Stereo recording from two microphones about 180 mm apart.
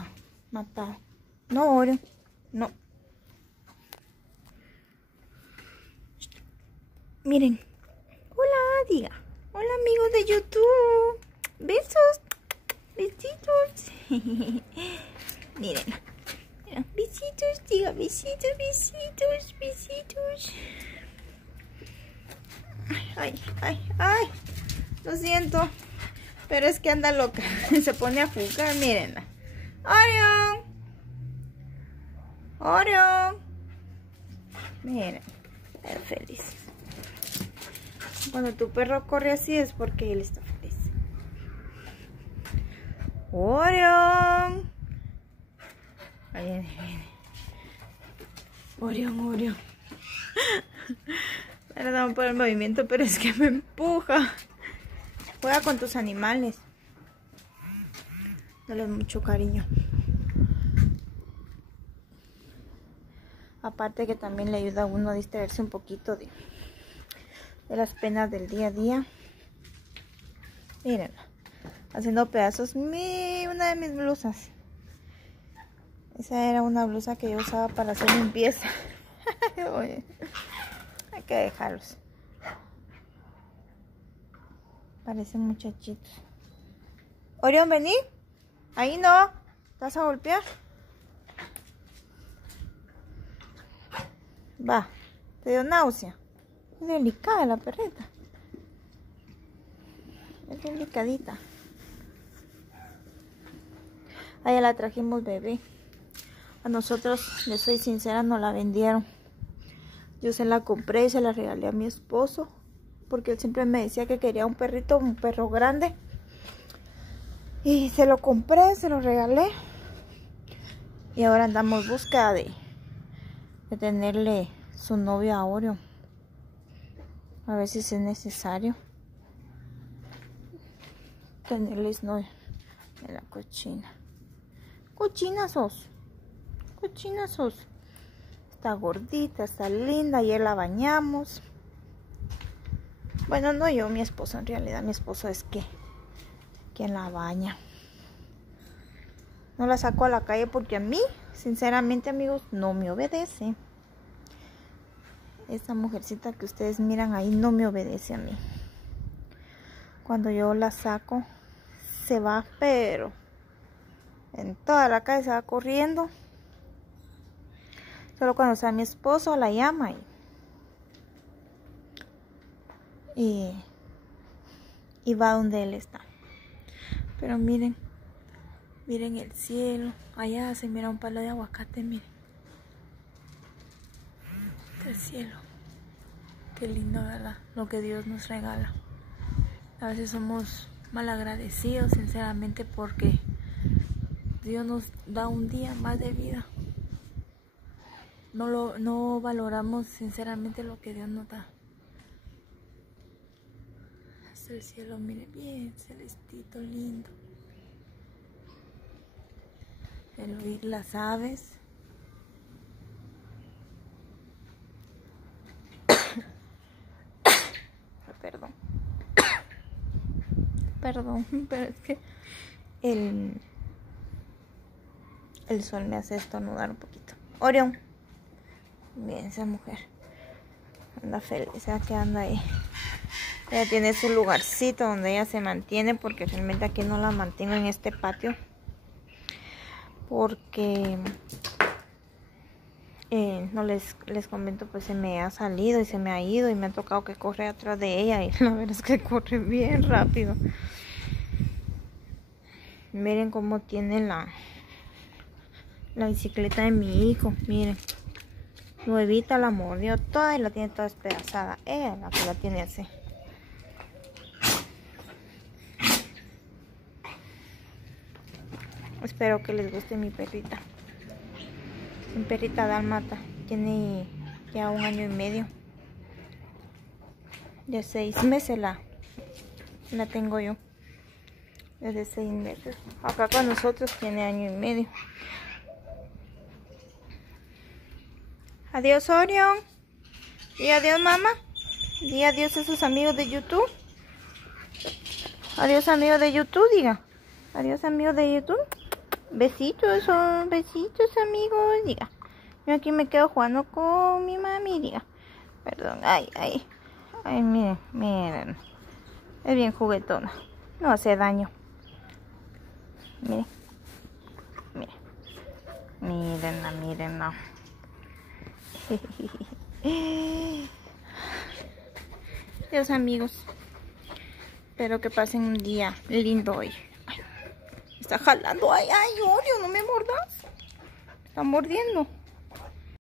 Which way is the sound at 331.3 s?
5° left (ahead or behind).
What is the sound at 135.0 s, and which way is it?
A woman's voice, 5° left (ahead or behind).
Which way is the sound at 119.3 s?
10° right (ahead or behind).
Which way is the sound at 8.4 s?
10° left (ahead or behind).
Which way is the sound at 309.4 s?
5° left (ahead or behind).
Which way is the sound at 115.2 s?
15° right (ahead or behind).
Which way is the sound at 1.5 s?
15° right (ahead or behind).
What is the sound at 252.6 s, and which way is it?
Speech, 10° right (ahead or behind).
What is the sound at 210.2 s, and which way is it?
Speech, 10° left (ahead or behind).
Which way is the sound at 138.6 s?
10° left (ahead or behind).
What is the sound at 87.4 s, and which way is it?
A woman's voice, 15° right (ahead or behind).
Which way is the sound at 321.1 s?
5° right (ahead or behind).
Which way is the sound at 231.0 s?
5° right (ahead or behind).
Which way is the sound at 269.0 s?
5° left (ahead or behind).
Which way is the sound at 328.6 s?
30° left (ahead or behind).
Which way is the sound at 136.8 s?
5° left (ahead or behind).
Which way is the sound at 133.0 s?
5° left (ahead or behind).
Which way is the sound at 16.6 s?
5° left (ahead or behind).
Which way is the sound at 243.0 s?
Centre (ahead or behind).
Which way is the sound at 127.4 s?
Centre (ahead or behind).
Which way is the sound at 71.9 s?
5° right (ahead or behind).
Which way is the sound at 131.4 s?
15° right (ahead or behind).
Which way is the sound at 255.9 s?
Centre (ahead or behind).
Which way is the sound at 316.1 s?
Centre (ahead or behind).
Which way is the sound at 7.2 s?
Centre (ahead or behind).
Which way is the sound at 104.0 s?
Centre (ahead or behind).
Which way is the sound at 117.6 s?
5° right (ahead or behind).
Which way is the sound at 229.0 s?
Centre (ahead or behind).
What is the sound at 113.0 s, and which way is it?
A woman's voice, 5° right (ahead or behind).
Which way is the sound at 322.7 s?
5° left (ahead or behind).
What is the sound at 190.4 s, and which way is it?
Speech, 10° left (ahead or behind).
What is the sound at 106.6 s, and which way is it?
A woman's voice, 5° left (ahead or behind).